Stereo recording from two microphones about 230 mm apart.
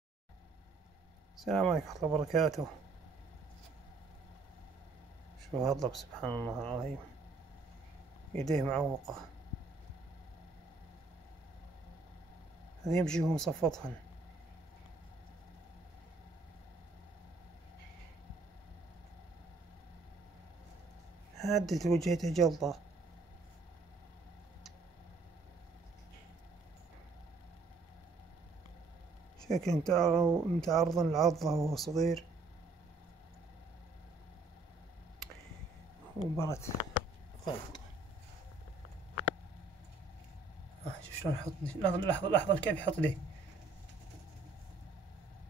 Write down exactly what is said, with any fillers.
السلام عليكم ورحمة الله وبركاته. شو هضلب سبحان الله العظيم، يديه معوقة، هذا يمشي وهو مصفطهن. هادت وجهته جلطة. شكل متعرضا للعضة وهو صغير وبرت غلط. شوف شلون يحط، لحظة لحظة لحظة كيف يحط لي.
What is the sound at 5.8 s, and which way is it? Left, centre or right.
Speech, centre.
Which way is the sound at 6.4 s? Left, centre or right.
Right.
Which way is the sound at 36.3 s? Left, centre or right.
Centre.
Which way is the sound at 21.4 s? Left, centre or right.
Centre.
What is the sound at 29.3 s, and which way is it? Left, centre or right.
A man's voice, centre.